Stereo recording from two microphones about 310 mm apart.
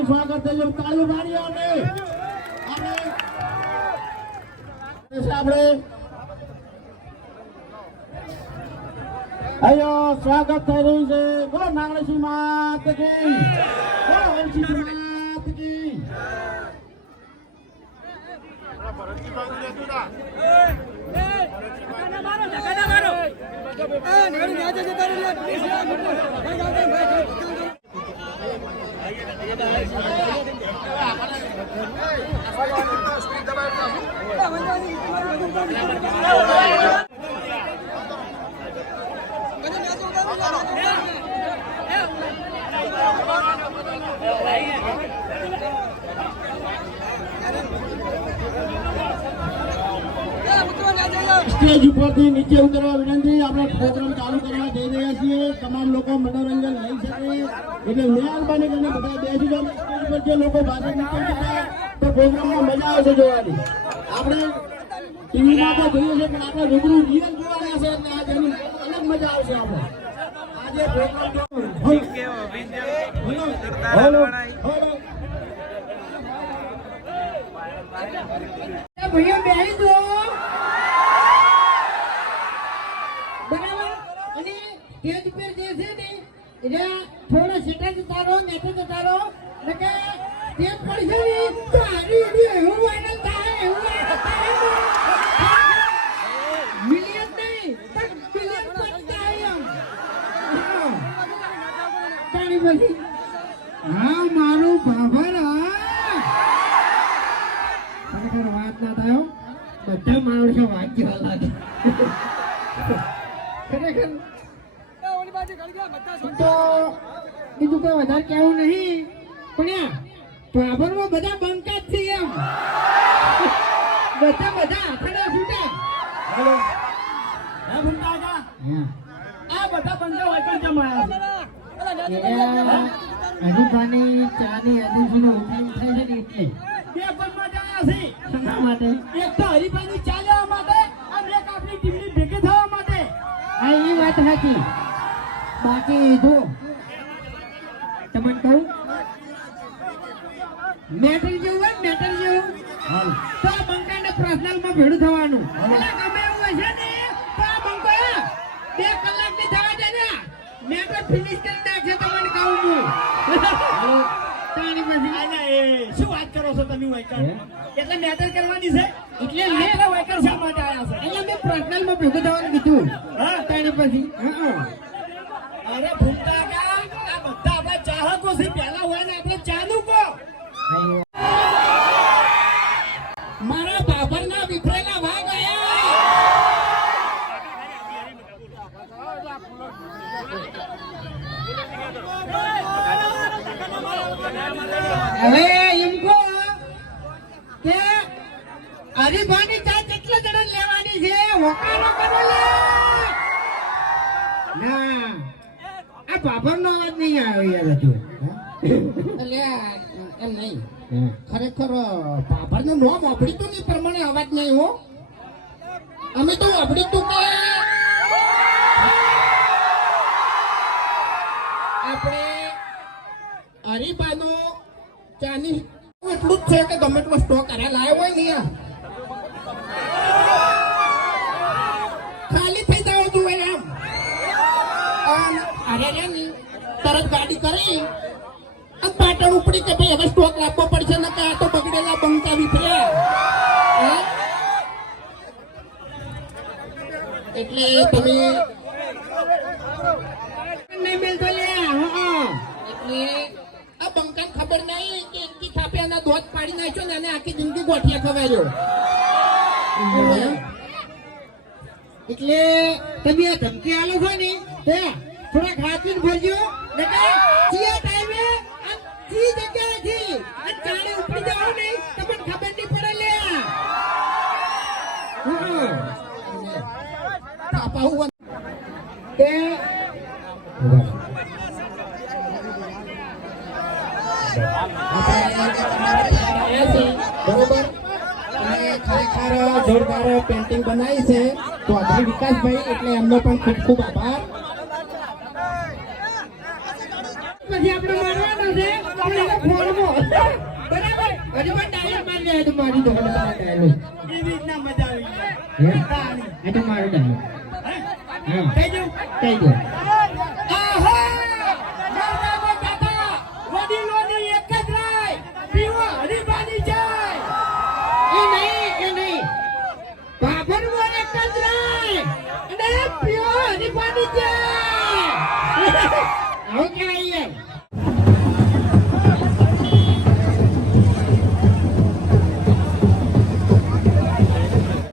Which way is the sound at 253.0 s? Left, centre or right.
Right.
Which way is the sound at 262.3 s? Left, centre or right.
Centre.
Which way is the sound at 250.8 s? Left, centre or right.
Right.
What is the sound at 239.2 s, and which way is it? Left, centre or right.
Music, right.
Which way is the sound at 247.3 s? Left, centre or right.
Right.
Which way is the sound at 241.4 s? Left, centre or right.
Centre.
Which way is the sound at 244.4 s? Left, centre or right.
Right.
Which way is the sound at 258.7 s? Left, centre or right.
Centre.